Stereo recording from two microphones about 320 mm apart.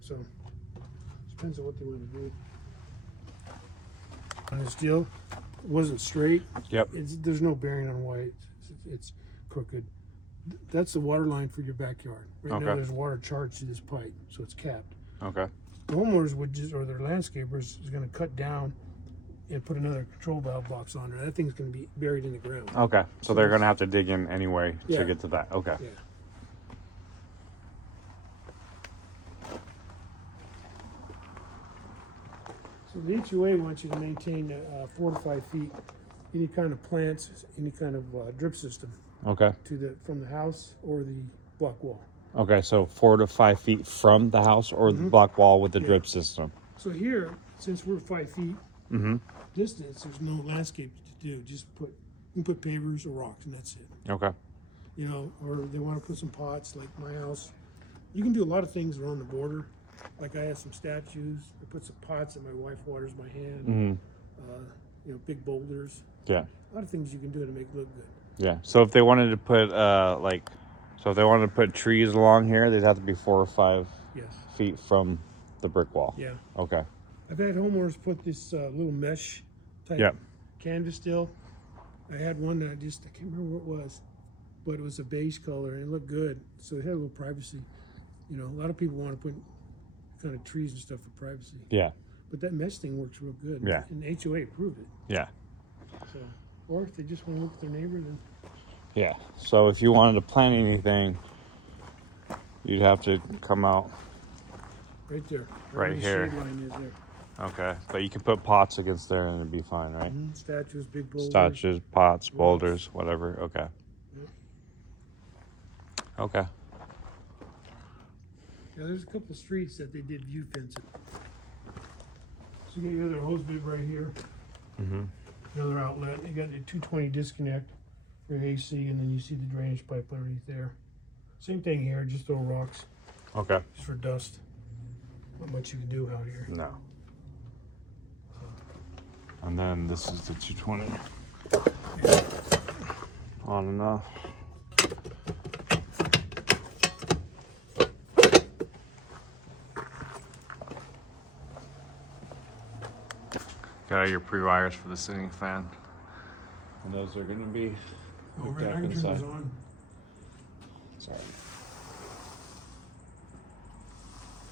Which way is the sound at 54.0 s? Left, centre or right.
Centre.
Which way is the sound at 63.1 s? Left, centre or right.
Right.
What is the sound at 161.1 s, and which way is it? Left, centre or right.
Speech, right.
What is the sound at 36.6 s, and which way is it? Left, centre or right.
Speech, right.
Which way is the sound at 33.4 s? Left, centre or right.
Centre.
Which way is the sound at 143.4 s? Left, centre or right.
Centre.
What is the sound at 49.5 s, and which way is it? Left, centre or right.
Speech, centre.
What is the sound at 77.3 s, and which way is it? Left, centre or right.
Speech, right.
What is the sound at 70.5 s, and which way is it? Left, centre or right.
Speech, centre.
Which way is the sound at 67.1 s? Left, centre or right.
Right.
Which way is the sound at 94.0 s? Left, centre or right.
Right.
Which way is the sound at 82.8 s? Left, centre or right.
Centre.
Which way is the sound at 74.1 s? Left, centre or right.
Right.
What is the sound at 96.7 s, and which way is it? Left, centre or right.
Speech, right.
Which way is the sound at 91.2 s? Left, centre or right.
Centre.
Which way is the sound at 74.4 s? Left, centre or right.
Centre.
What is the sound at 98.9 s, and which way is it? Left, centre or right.
Speech, centre.